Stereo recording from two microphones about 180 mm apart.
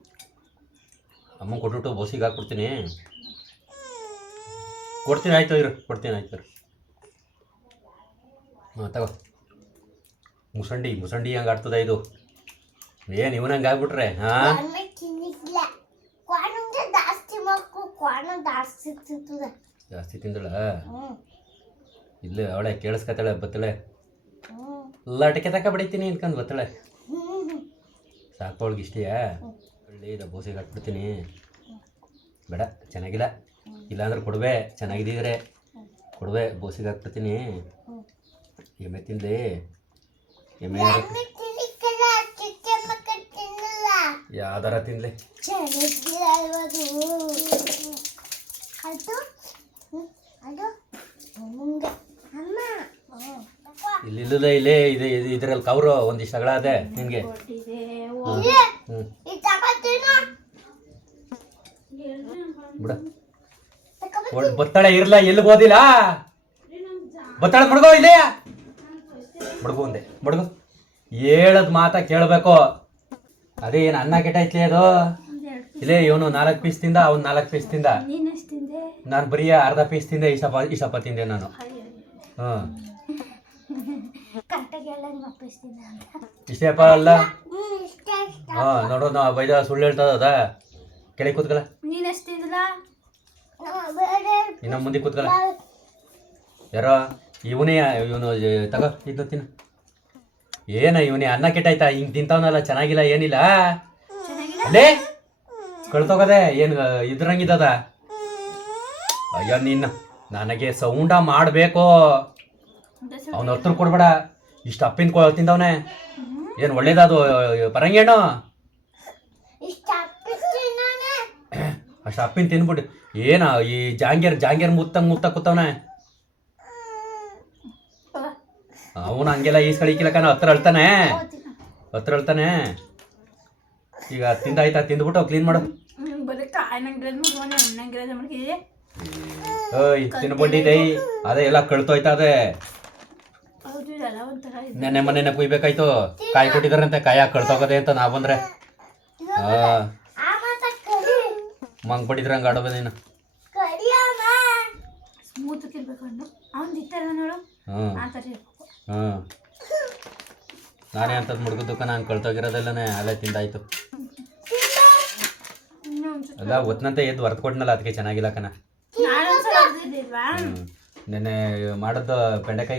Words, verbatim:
ಅಮ್ಮ ಕೊಟ್ಬಿಟ್ಟು ಬಸ್ಸಿಗೆ ಹಾಕ್ಕೊಡ್ತೀನಿ ಕೊಡ್ತೀನಿ ಆಯ್ತು ಇರು ಕೊಡ್ತೀನಿ ಆಯ್ತು ಇರು ಹಾಂ ತಗೋ ಮುಸಂಡಿ ಮುಸಂಡಿ ಹಂಗೆ ಆಡ್ತದ ಇದು ಏನು ಇವನಂಗೆ ಆಗ್ಬಿಟ್ರೆ ಹಾಂ ಜಾಸ್ತಿ ತಿಂದಳ ಇಲ್ಲ ಅವಳೆ ಕೇಳಿಸ್ಕತ್ತಾಳೆ ಬತ್ತಳೆ ಲಟಕೆ ತಕ ಬಡಿತೀನಿ ಅಂದ್ಕೊಂಡು ಬತ್ತಳೆ ಸಾಕೋಳ್ಗೆ ಇಷ್ಟೆಯಾ ಒಳ್ಳೆ ಇದು ಬೋಸಿಗೆ ಹಾಕ್ಬಿಡ್ತೀನಿ ಬೇಡ ಚೆನ್ನಾಗಿಲ್ಲ ಇಲ್ಲಾಂದ್ರೆ ಕೊಡುವೆ ಚೆನ್ನಾಗಿದ್ದಿದ್ರೆ ಕೊಡುವೆ ಬೋಸಿಗೆ ಹಾಕ್ಬಿಡ್ತೀನಿ ಎಮ್ಮೆ ತಿನ್ಲಿ ಎಮ್ಮೆ ಯಾವ್ದಾರ ತಿನ್ಲಿ ಇಲ್ಲಿ ಇಲ್ಲದ ಇಲ್ಲೇ ಇದೆ ಇದ್ರಲ್ಲಿ ಕವರು ಒಂದಿಷ್ಟು ಅಗಳ ಅದೇ ನಿನ್ಗೆ ಬಿಡ ಬತ್ತಾಳೆ ಇರ್ಲ ಎಲ್ಲಿ ಓದಿಲ್ಲ ಬತ್ತಾಳೆ ಮಡ್ಗೋ ಇಲ್ಲೇ ಮಡ್ಗು ಒಂದೆ ಮಡ್ಗು ಹೇಳದ್ ಮಾತಾ ಕೇಳಬೇಕು ಅದೇ ಏನು ಅನ್ನ ಕೆಟ್ಟೈತ್ಲಿ ಅದು ಇಲ್ಲೇ ಇವನು ನಾಲ್ಕು ಪೀಸ್ ತಿಂದ ಅವ್ನು ನಾಲ್ಕು ಪೀಸ್ ತಿಂದ ನಾನು ಬರೀ ಅರ್ಧ ಪೀಸ್ ತಿಂದೆ ಇಷ್ಟಪ್ಪ ಇಷ್ಟಪ್ಪ ತಿಂದೆ ನಾನು ಹ್ಞೂ ಇಷ್ಟೇಪ್ಪ ಅಲ್ಲ ಹಾಂ ನೋಡೋ ನಾ ಬೈದ ಸುಳ್ಳು ಹೇಳ್ತದ ಕೆಳಗೆ ಕೂತ್ಕಲ್ಲ ಇನ್ನು ಮುಂದೆ ಕೂತ್ಕಲ್ಲ ಯಾರೋ ಇವನೇ ಇವನು ತಗೋ ಇದು ತಿನ್ನು ಏನ ಇವನೇ ಅನ್ನ ಕೆಟ್ಟಾಯ್ತಾ ಹಿಂಗೆ ತಿಂತವನಲ್ಲ ಚೆನ್ನಾಗಿಲ್ಲ ಏನಿಲ್ಲ ಅಲ್ಲೇ ಕಳ್ತೋಗದೆ ಏನು ಇದ್ರಂಗಿದ್ದದ ಅಯ್ಯೋ ನಿನ್ನ ನನಗೆ ಸೌಂಡ ಮಾಡಬೇಕು ಅವನ ಹತ್ರ ಕೊಡ್ಬೇಡ ಇಷ್ಟು ಅಪ್ಪಿನ ಕೊ ತಿಂದವನೆ ಏನು ಒಳ್ಳೇದದು ಪರಂಗೇಣು ಅಷ್ಟು ಅಪ್ಪಿನ ತಿನ್ಬಿಟ್ಟು ಏನ ಈ ಜಾಂಗ್ಯರ್ ಜಾಂಗ್ಯರ್ ಮುತ್ತಂಗೆ ಮುತ್ತ ಕೂತವನೆ ಅವನು ಹಂಗೆಲ್ಲ ಈಸ್ಕಳಿಕ್ಕಿಲ್ಲಕನ ಹತ್ರ ಅಳ್ತಾನೆ ಹತ್ರ ಅಳ್ತಾನೆ ಈಗ ತಿಂದಾಯ್ತಾ ತಿಂದ್ಬಿಟ್ಟು ಕ್ಲೀನ್ ಮಾಡು ಓಯ್ ತಿನ್ಬಿಟ್ಟಿದೆ ಅದೇ ಎಲ್ಲ ಕಳ್ತೋಯ್ತಾ ಅದೇ ನೆನ್ನೆ ಮೊನ್ನೆ ಕುಯ್ಬೇಕಾಯ್ತು ಕಾಯಿ ಕೊಟ್ಟಿದಾರಂತೆ ಕಾಯಿ ಕಳ್ತೋಗದೆ ಅಂತ ನಾ ಬಂದ್ರೆ ಮಂಗ್ ಬಿಟ್ಟಿದ್ರ ಹಂಗ ಆಡೋದ ನೀನು ಹ್ಮ್ ನಾನೇ ಅಂತದ್ ಮುಡ್ಗುದಕ್ಕ ನಾನು ಕಳ್ತೋಗಿರೋದೆಲ್ಲನೇ ಅಲ್ಲೇ ತಿಂದಾಯ್ತು ಅಲ್ಲ ಒತ್ನಂತೆ ಎದ್ದು ಹೊರತು ಕೊಟ್ನಲ್ಲ ಅದಕ್ಕೆ ಚೆನ್ನಾಗಿಲ್ಲ ಕಣ ನೆನ್ನೆ ಮಾಡೋದು ಬೆಂಡೆಕಾಯಿ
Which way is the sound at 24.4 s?
5° right (ahead or behind).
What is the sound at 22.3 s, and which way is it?
Speech, 5° right (ahead or behind).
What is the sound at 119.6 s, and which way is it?
Child singing, 20° left (ahead or behind).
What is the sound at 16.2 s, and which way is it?
Child singing, 15° left (ahead or behind).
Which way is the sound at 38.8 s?
5° right (ahead or behind).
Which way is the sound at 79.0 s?
5° right (ahead or behind).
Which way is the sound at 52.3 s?
10° left (ahead or behind).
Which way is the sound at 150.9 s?
5° right (ahead or behind).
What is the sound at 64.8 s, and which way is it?
Speech, 5° right (ahead or behind).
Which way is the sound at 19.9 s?
5° right (ahead or behind).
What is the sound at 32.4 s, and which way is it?
Speech, 5° right (ahead or behind).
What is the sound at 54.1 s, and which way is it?
A man's voice, centre (ahead or behind).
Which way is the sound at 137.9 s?
10° left (ahead or behind).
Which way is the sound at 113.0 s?
10° left (ahead or behind).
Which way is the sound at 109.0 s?
5° right (ahead or behind).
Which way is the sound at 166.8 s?
5° right (ahead or behind).